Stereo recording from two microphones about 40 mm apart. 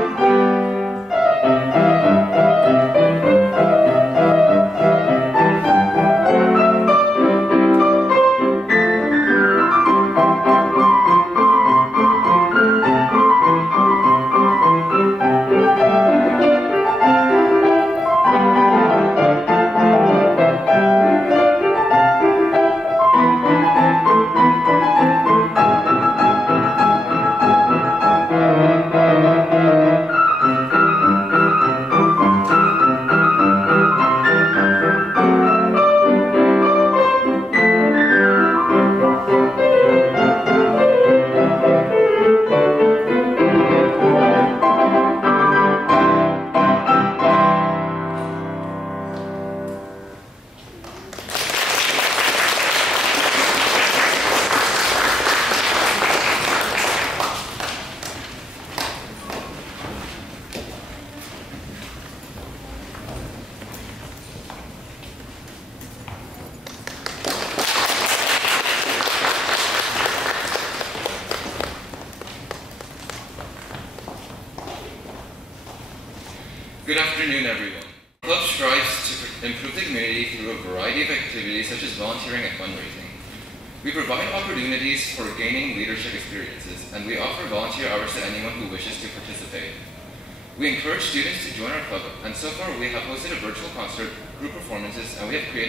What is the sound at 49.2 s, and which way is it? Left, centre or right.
Music, right.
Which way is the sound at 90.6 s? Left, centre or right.
Centre.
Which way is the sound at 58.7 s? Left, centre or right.
Centre.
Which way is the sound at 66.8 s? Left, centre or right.
Centre.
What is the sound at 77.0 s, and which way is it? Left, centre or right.
A man's voice, centre.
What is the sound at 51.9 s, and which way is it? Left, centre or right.
Applause, centre.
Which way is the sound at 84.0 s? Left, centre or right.
Centre.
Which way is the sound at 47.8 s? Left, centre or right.
Centre.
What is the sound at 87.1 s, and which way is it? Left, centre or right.
A man's voice, centre.